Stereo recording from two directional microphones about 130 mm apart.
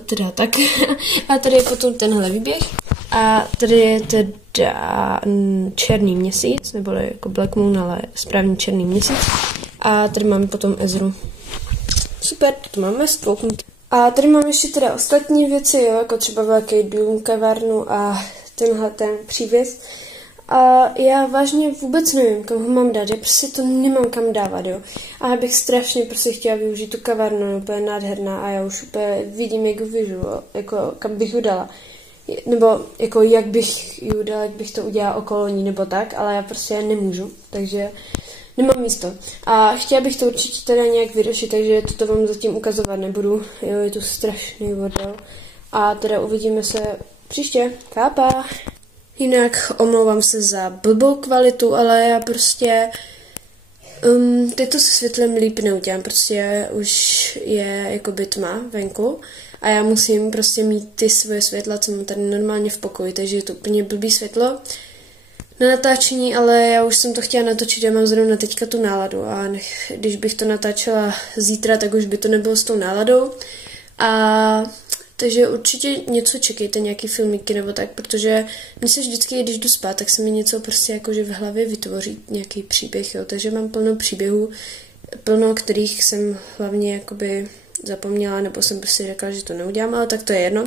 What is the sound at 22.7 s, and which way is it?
Speech, 30° right (ahead or behind).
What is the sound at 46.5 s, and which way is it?
Speech, 25° right (ahead or behind).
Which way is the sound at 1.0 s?
40° right (ahead or behind).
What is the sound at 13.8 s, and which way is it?
A woman's voice, 25° right (ahead or behind).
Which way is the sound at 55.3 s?
20° right (ahead or behind).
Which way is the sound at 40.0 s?
20° right (ahead or behind).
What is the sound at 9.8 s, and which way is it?
Speech, 50° right (ahead or behind).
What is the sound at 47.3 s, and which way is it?
Speech, 35° right (ahead or behind).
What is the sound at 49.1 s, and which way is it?
Speech, 20° right (ahead or behind).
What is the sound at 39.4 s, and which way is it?
Speech, 30° right (ahead or behind).